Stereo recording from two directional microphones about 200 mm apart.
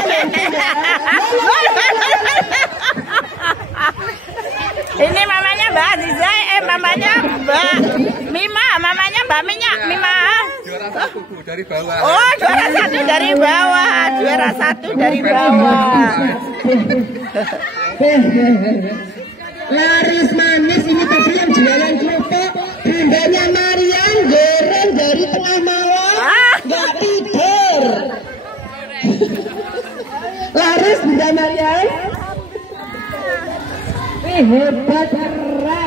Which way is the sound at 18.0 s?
40° left (ahead or behind).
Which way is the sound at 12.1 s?
Centre (ahead or behind).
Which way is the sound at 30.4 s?
15° left (ahead or behind).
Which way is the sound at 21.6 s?
55° left (ahead or behind).